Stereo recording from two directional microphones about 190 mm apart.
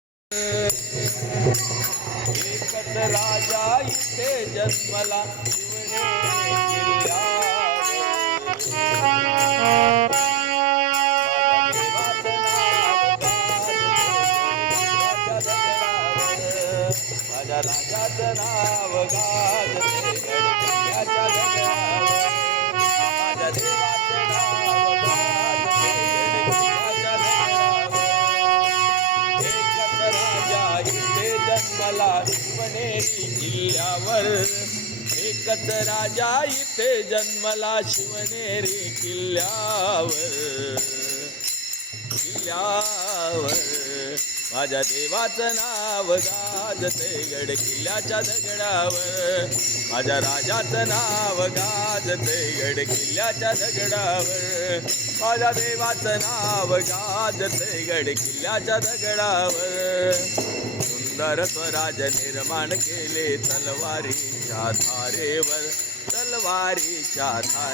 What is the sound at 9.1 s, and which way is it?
Music, 35° right (ahead or behind).